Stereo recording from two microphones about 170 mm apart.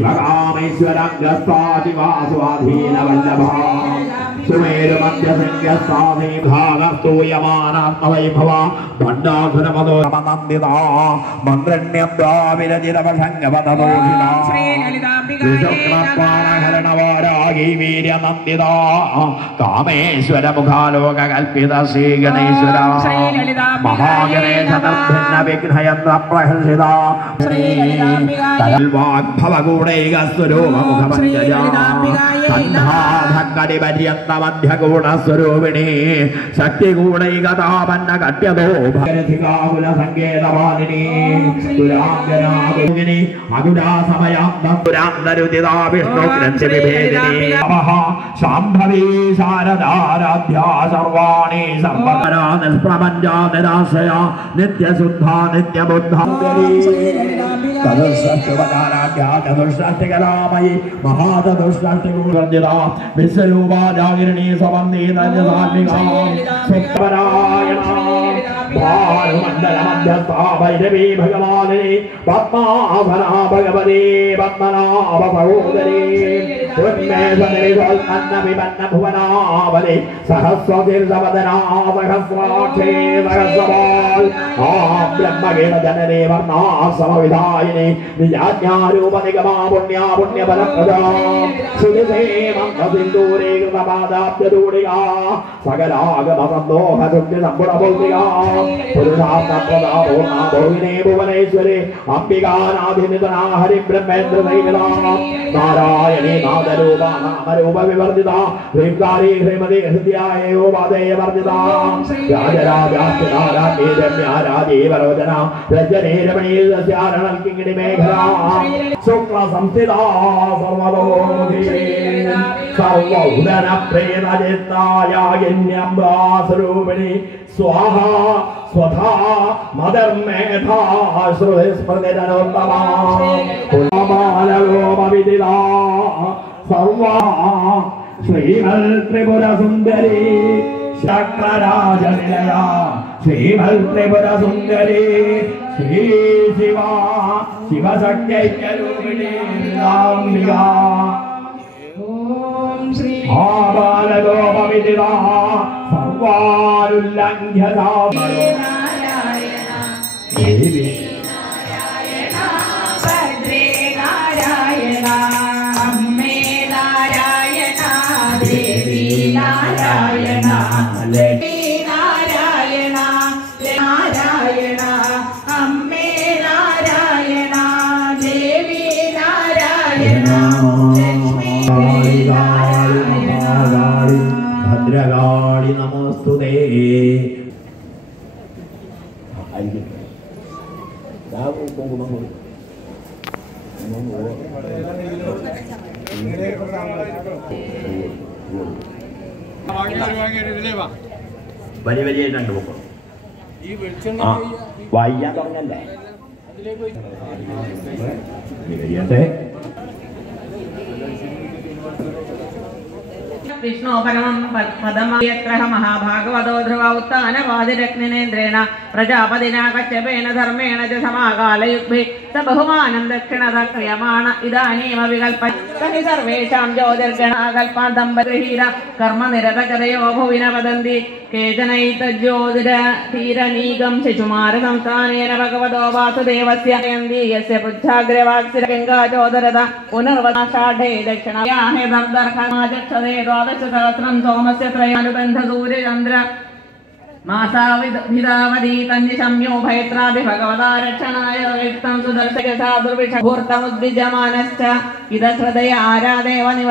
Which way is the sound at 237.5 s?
20° left (ahead or behind).